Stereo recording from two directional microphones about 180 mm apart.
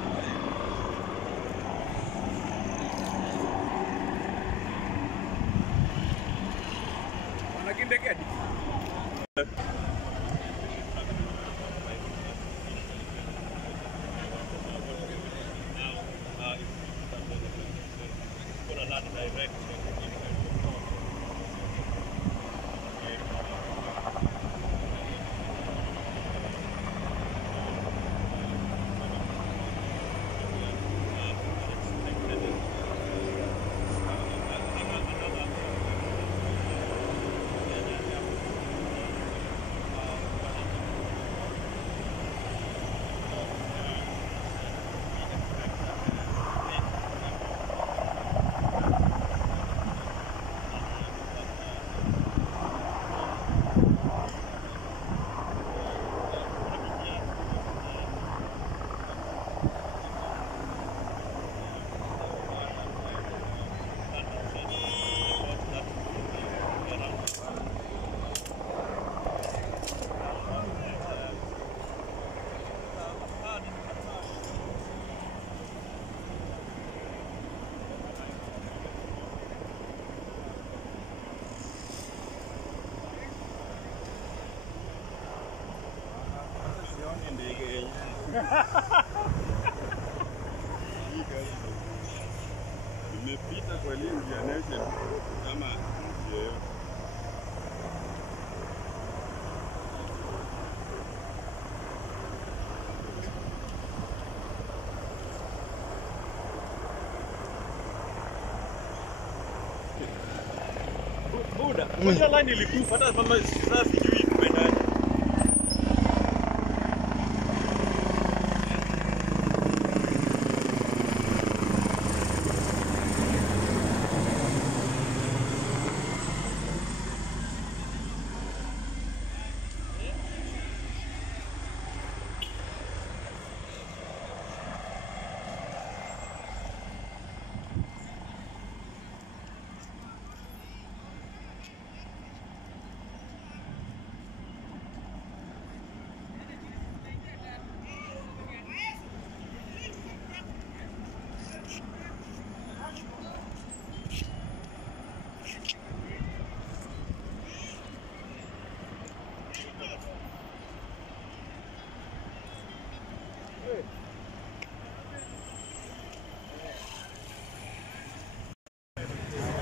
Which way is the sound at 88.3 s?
45° left (ahead or behind).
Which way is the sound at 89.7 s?
45° left (ahead or behind).